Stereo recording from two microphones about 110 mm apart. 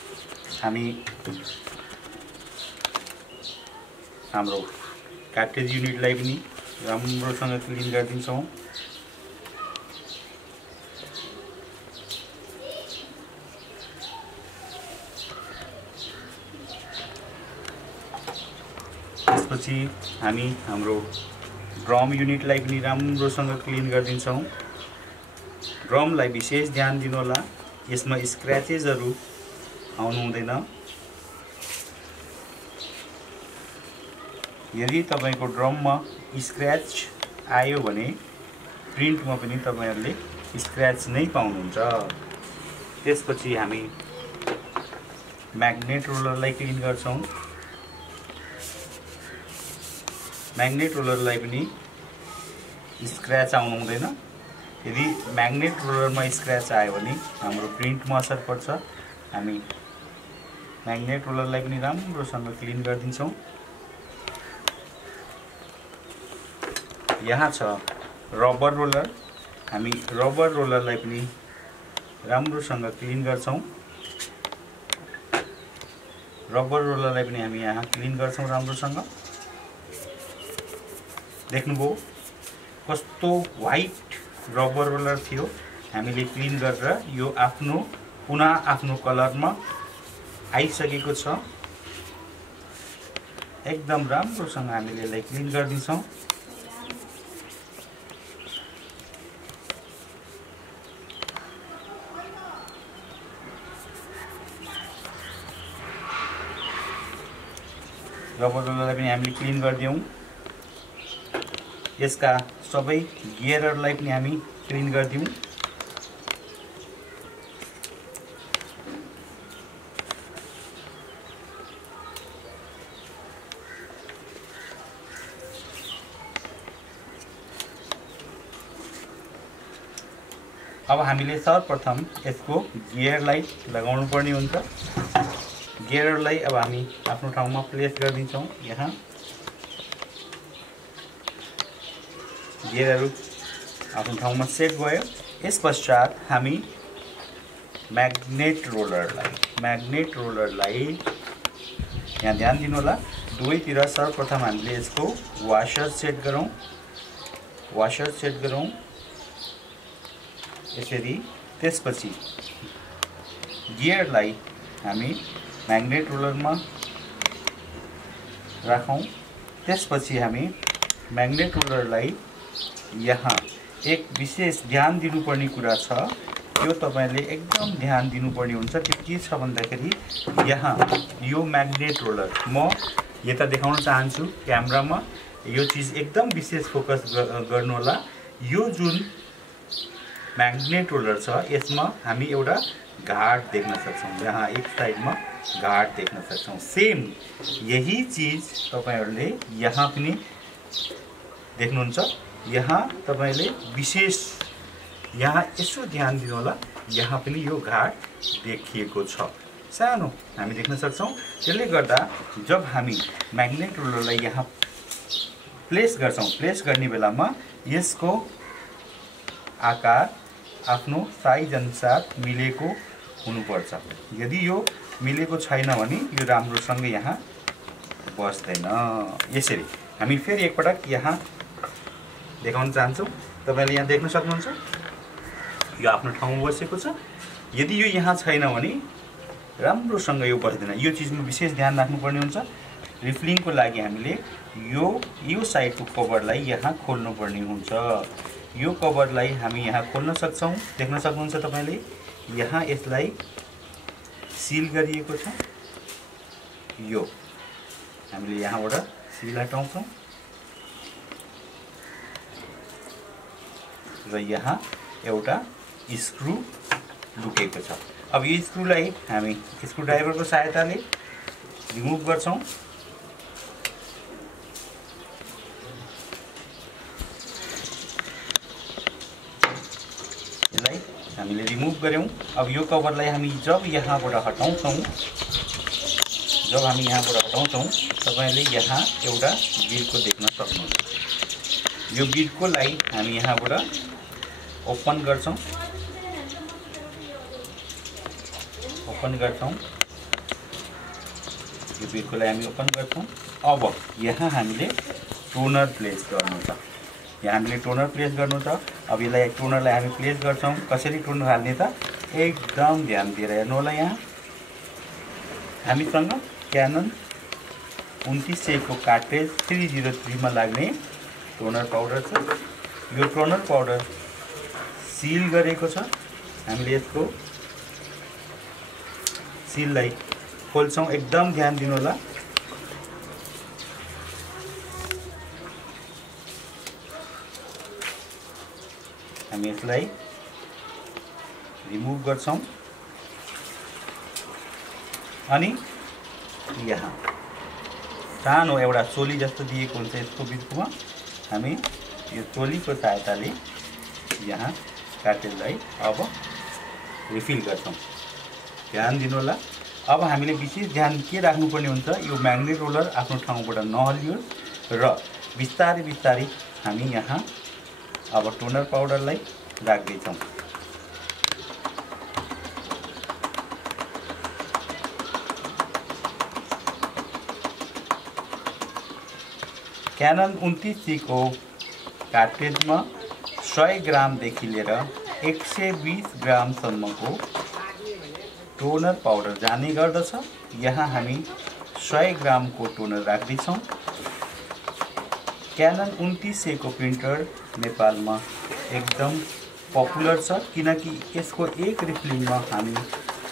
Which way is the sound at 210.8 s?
25° right (ahead or behind).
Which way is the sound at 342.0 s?
5° right (ahead or behind).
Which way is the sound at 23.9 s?
Centre (ahead or behind).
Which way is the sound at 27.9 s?
Centre (ahead or behind).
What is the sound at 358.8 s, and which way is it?
Speech, centre (ahead or behind).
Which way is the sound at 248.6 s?
5° right (ahead or behind).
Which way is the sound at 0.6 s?
15° right (ahead or behind).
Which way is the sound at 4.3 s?
10° right (ahead or behind).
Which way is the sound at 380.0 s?
Centre (ahead or behind).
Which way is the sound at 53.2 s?
Centre (ahead or behind).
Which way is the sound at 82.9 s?
Centre (ahead or behind).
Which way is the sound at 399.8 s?
5° right (ahead or behind).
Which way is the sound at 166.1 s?
10° right (ahead or behind).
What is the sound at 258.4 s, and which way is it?
A man's voice, 5° right (ahead or behind).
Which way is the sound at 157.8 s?
Centre (ahead or behind).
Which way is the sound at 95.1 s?
5° right (ahead or behind).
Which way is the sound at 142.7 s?
Centre (ahead or behind).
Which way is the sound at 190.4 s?
Centre (ahead or behind).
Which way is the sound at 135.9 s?
Centre (ahead or behind).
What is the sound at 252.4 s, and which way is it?
A man's voice, 5° right (ahead or behind).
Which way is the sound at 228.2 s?
Centre (ahead or behind).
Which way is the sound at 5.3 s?
Centre (ahead or behind).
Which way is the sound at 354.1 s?
10° right (ahead or behind).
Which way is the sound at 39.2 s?
5° right (ahead or behind).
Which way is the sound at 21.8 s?
10° right (ahead or behind).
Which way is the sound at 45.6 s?
10° right (ahead or behind).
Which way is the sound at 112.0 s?
Centre (ahead or behind).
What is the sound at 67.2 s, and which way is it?
Speech, centre (ahead or behind).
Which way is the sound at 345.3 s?
Centre (ahead or behind).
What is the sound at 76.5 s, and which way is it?
Speech, 5° right (ahead or behind).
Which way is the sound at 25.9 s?
Centre (ahead or behind).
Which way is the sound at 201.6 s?
5° right (ahead or behind).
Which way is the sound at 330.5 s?
Centre (ahead or behind).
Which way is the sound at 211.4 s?
5° right (ahead or behind).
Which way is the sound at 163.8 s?
Centre (ahead or behind).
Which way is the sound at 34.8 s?
Centre (ahead or behind).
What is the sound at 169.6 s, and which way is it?
Speech, 5° right (ahead or behind).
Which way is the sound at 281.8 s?
5° right (ahead or behind).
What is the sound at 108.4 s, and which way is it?
Speech, 10° right (ahead or behind).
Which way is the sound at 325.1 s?
5° right (ahead or behind).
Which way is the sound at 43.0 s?
5° right (ahead or behind).